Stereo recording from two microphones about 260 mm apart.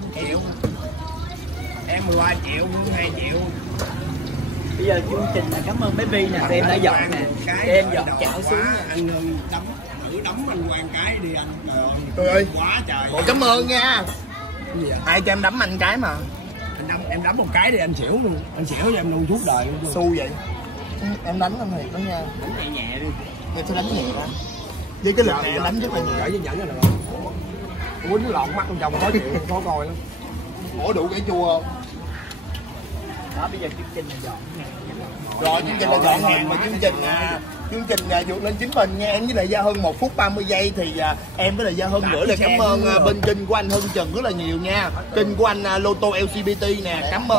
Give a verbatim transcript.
Triệu. Em mười ba triệu, hai triệu. Bây giờ chương trình là cảm ơn Baby nè, em đã dọn nè, em dọn chảo xuống nè. Anh ơi, đấm, thử đấm anh quan cái đi anh. Trời ơi, quá trời. Ồ, cảm ơn nha. Cái gì vậy? Ai cho em đấm anh cái mà. Anh đấm, em đấm một cái đi anh xỉu luôn. Anh xỉu cho em luôn suốt đời luôn. Xu vậy. Em đánh anh thiệt đó nha. Đánh nhẹ nhẹ đi. Em sẽ đánh nhẹ đó. Với cái lực này em đánh rất là nhẹ. Gửi với nhẫn rồi nè. Quýnh lọt mắt con chồng khó chịu, khó coi lắm. Ủa đủ cái chua không? Đó bây giờ chương trình là dọn nè. Rồi chương trình là dọn hàng mà chương trình à, chương trình à, vượt lên chính mình nha. Em với lại Gia Hưng một phút ba mươi giây thì à, em với lại Gia Hưng gửi lời cảm ơn à, bên kênh của anh Hưng Trần rất là nhiều nha. Kênh của anh à, Lô Tô lờ giê bê tê nè. Cảm ơn.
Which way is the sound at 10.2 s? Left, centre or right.
Right.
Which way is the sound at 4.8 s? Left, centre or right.
Centre.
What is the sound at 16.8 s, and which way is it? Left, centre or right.
Speech, right.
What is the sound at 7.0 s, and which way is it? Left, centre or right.
Speech, right.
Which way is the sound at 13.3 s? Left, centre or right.
Centre.